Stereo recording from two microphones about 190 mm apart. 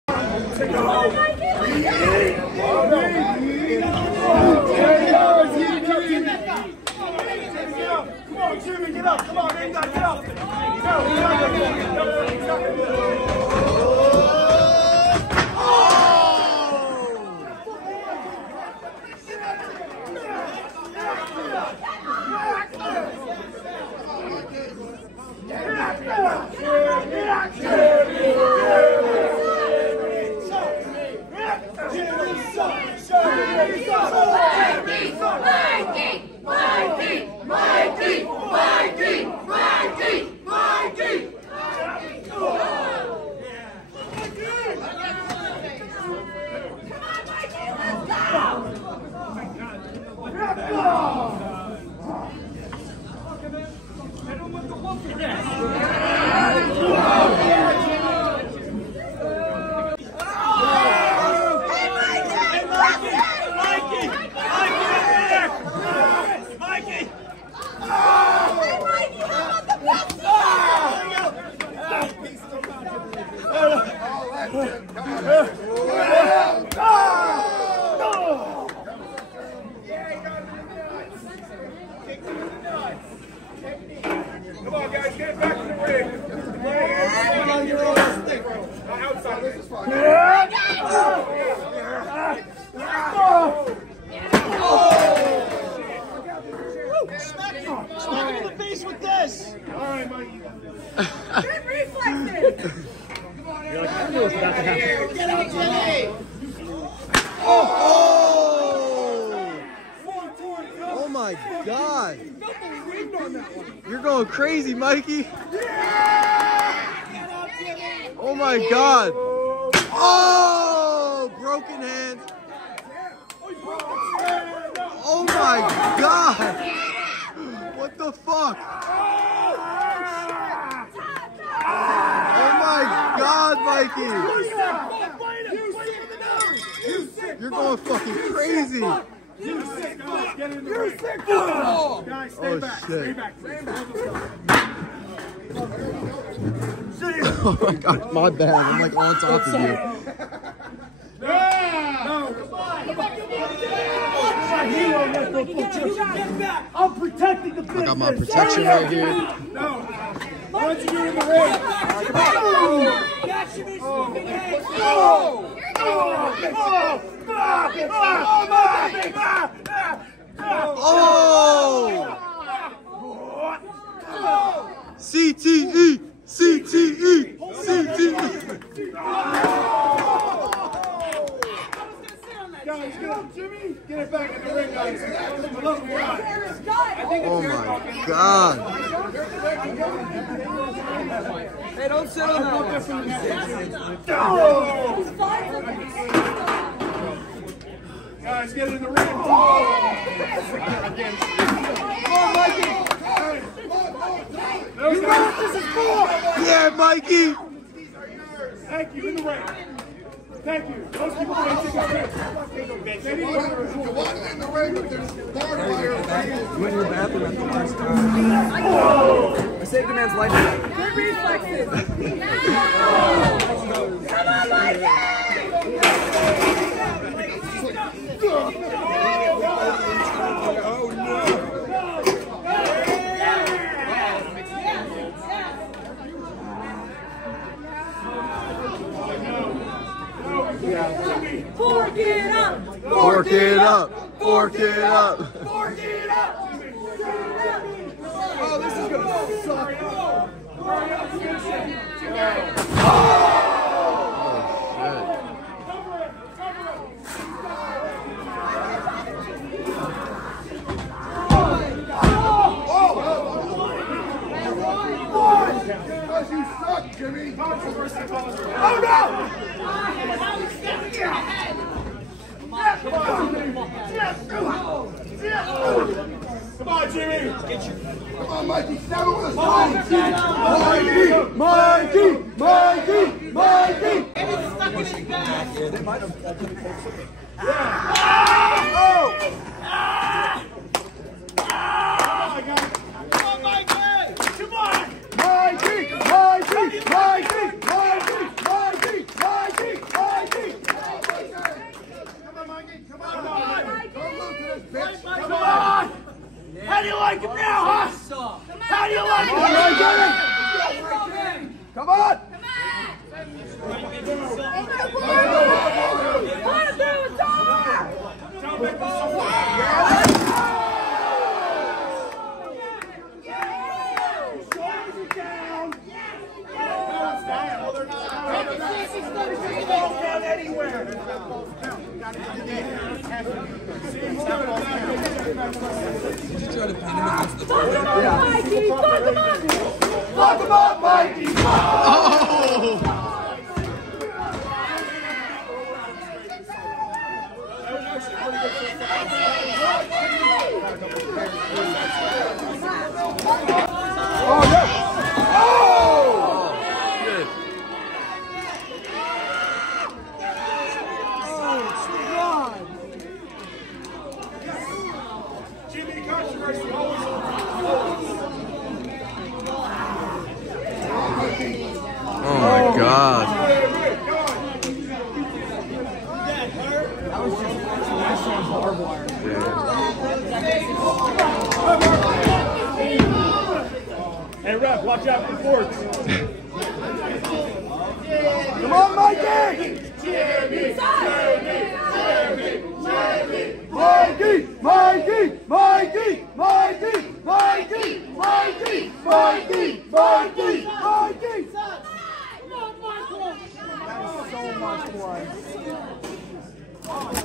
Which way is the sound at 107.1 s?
Centre (ahead or behind).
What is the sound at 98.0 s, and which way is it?
A man's voice, 30° right (ahead or behind).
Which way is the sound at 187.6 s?
20° right (ahead or behind).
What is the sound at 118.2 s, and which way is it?
Speech, 10° right (ahead or behind).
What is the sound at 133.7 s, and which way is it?
Speech, 15° right (ahead or behind).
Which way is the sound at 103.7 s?
60° right (ahead or behind).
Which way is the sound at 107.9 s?
40° right (ahead or behind).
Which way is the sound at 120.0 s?
10° right (ahead or behind).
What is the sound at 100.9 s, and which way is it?
Speech, centre (ahead or behind).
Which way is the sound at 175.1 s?
10° right (ahead or behind).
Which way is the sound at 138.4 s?
20° right (ahead or behind).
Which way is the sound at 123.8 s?
Centre (ahead or behind).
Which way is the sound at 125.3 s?
10° right (ahead or behind).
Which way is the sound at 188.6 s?
Centre (ahead or behind).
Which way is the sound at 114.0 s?
10° right (ahead or behind).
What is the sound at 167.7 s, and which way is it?
Chatter, centre (ahead or behind).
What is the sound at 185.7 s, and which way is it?
Chatter, centre (ahead or behind).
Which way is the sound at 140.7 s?
Centre (ahead or behind).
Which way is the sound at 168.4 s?
5° right (ahead or behind).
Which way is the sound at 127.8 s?
20° right (ahead or behind).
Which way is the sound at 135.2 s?
65° right (ahead or behind).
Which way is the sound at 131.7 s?
Centre (ahead or behind).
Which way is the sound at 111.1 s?
30° right (ahead or behind).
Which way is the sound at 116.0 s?
15° left (ahead or behind).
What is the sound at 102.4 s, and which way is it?
Chuckle, 30° left (ahead or behind).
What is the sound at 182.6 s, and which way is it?
Chatter, centre (ahead or behind).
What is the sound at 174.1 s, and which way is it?
Chatter, centre (ahead or behind).